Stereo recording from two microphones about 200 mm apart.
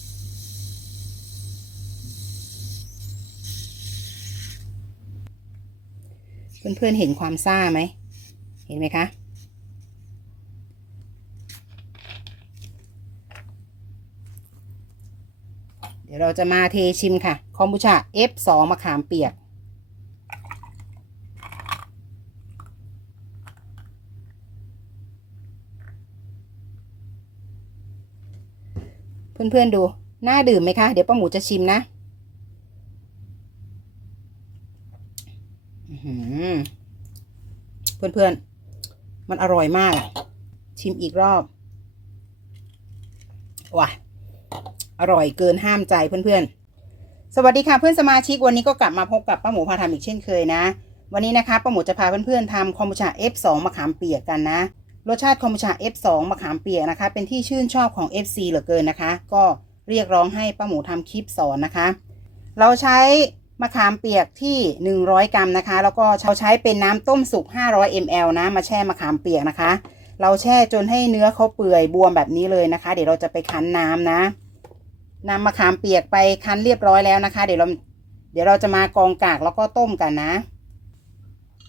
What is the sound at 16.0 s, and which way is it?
Speech, 40° right (ahead or behind).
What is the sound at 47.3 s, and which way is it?
Speech, 15° right (ahead or behind).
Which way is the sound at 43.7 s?
40° right (ahead or behind).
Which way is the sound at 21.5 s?
15° right (ahead or behind).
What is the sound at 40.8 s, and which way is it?
Speech, 40° right (ahead or behind).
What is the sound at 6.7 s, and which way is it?
Speech, 40° right (ahead or behind).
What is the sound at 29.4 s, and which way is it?
Speech, 35° right (ahead or behind).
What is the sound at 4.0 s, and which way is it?
Zipper, 15° right (ahead or behind).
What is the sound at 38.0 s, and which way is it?
Speech, 30° right (ahead or behind).